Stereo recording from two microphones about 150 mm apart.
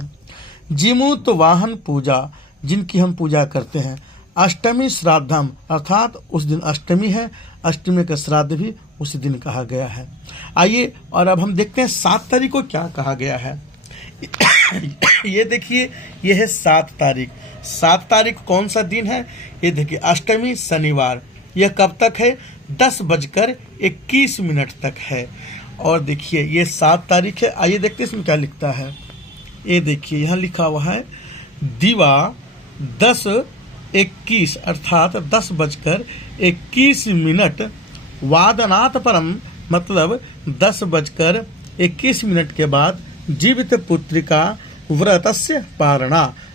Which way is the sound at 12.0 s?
55° left (ahead or behind).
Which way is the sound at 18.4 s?
45° left (ahead or behind).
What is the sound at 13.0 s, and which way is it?
Speech, 35° left (ahead or behind).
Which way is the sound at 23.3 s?
50° left (ahead or behind).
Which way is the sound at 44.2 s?
35° left (ahead or behind).